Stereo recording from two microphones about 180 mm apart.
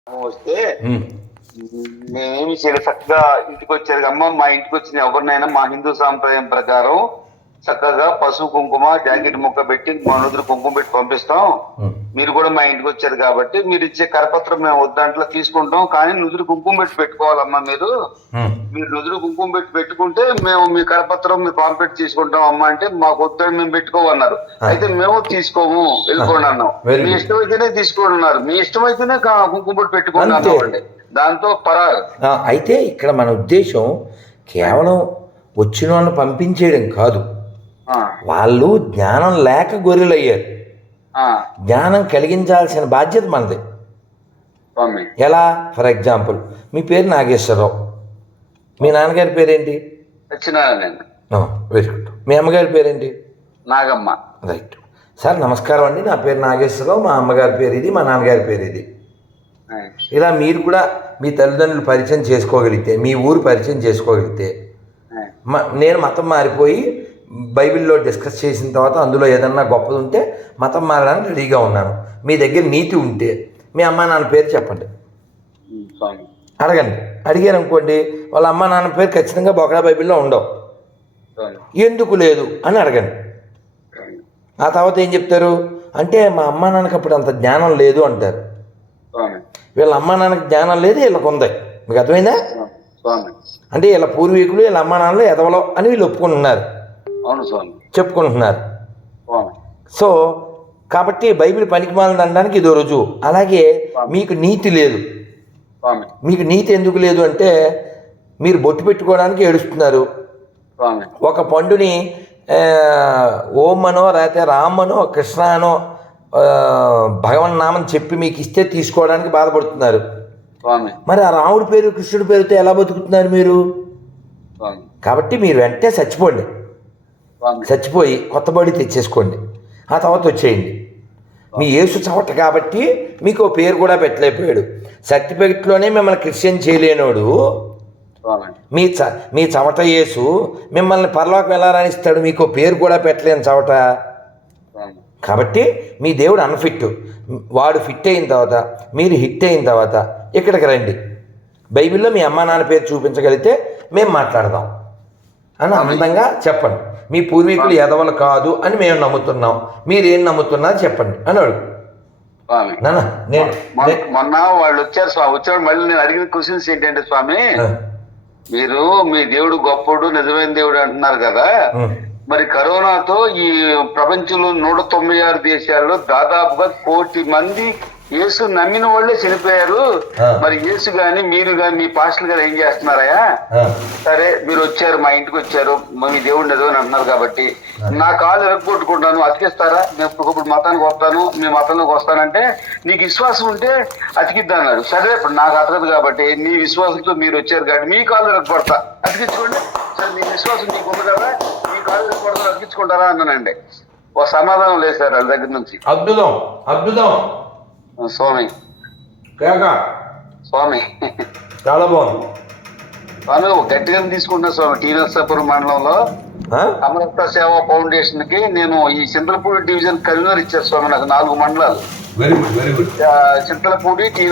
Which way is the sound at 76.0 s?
20° left (ahead or behind).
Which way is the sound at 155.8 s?
20° left (ahead or behind).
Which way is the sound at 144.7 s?
20° left (ahead or behind).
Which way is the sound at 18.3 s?
10° left (ahead or behind).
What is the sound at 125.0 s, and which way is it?
A man's voice, 10° left (ahead or behind).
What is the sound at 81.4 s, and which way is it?
Speech, 20° left (ahead or behind).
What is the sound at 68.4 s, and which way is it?
A man's voice, centre (ahead or behind).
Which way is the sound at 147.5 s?
5° left (ahead or behind).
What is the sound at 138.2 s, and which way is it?
Speech, 20° left (ahead or behind).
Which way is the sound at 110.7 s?
20° left (ahead or behind).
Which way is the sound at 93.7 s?
10° left (ahead or behind).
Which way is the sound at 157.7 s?
Centre (ahead or behind).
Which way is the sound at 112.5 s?
Centre (ahead or behind).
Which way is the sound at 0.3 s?
20° right (ahead or behind).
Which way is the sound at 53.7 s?
20° left (ahead or behind).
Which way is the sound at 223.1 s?
20° left (ahead or behind).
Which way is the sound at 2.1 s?
25° left (ahead or behind).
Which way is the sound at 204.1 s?
20° left (ahead or behind).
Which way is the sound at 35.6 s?
5° left (ahead or behind).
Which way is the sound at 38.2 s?
Centre (ahead or behind).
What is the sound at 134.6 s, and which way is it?
A man's voice, centre (ahead or behind).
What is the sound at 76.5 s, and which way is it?
A man's voice, 10° left (ahead or behind).